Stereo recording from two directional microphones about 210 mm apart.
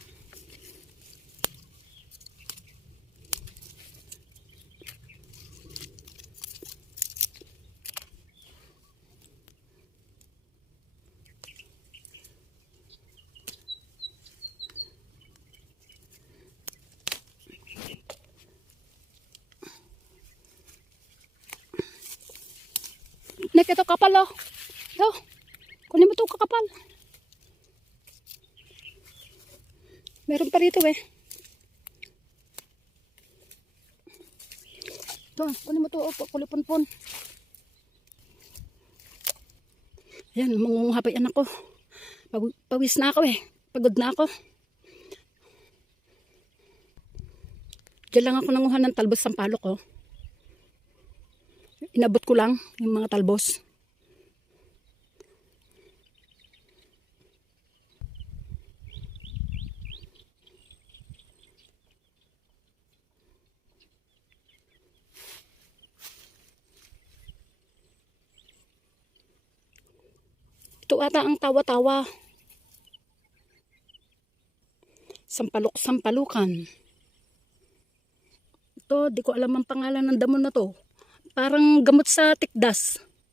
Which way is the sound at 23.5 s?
Centre (ahead or behind).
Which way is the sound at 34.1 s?
10° right (ahead or behind).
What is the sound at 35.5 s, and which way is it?
Speech, 25° left (ahead or behind).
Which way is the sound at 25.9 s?
Centre (ahead or behind).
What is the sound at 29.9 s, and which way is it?
Speech, centre (ahead or behind).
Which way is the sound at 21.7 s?
10° right (ahead or behind).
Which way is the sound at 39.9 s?
Centre (ahead or behind).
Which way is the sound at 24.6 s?
Centre (ahead or behind).